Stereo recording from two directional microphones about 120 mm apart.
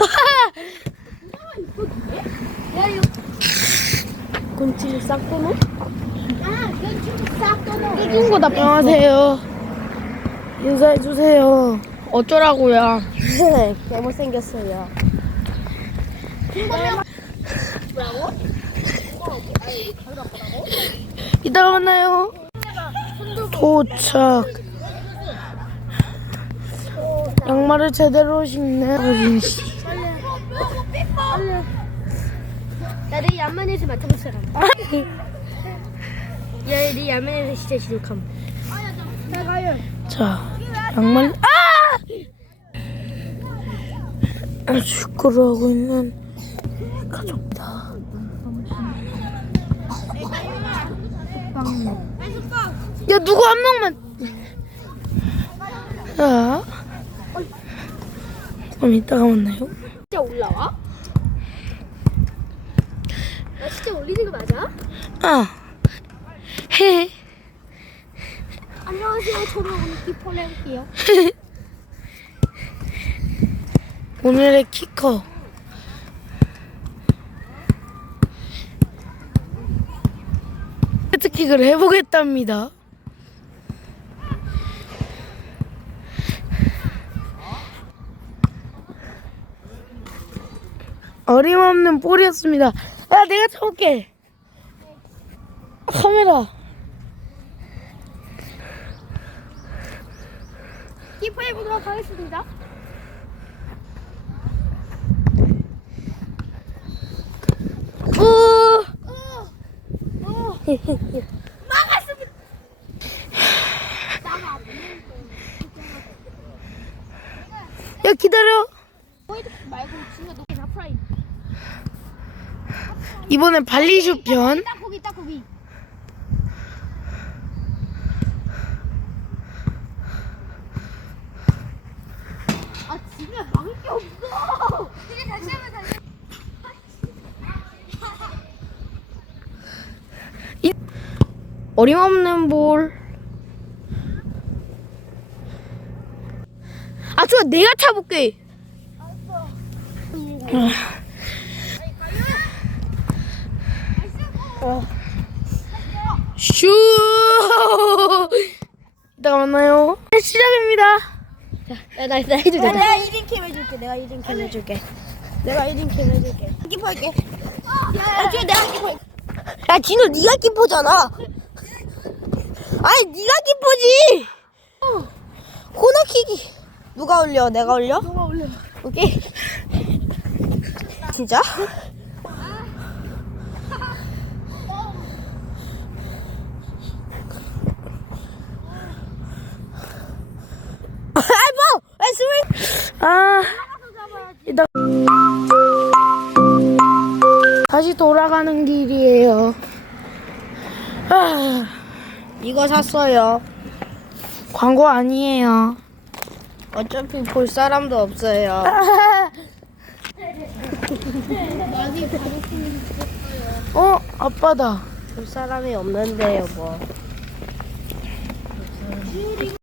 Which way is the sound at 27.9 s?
25° left (ahead or behind).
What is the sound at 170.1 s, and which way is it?
Speech, 20° left (ahead or behind).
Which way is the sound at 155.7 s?
20° left (ahead or behind).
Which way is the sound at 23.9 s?
10° left (ahead or behind).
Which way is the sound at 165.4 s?
25° left (ahead or behind).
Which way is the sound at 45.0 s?
25° left (ahead or behind).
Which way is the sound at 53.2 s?
Centre (ahead or behind).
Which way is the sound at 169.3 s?
Centre (ahead or behind).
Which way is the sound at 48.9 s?
15° left (ahead or behind).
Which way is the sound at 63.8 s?
25° right (ahead or behind).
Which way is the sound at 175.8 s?
35° left (ahead or behind).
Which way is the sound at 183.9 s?
50° left (ahead or behind).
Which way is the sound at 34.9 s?
40° left (ahead or behind).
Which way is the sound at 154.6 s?
20° left (ahead or behind).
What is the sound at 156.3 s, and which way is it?
Giggle, 15° left (ahead or behind).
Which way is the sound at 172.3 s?
20° left (ahead or behind).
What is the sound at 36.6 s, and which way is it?
Speech, 10° left (ahead or behind).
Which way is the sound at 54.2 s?
30° left (ahead or behind).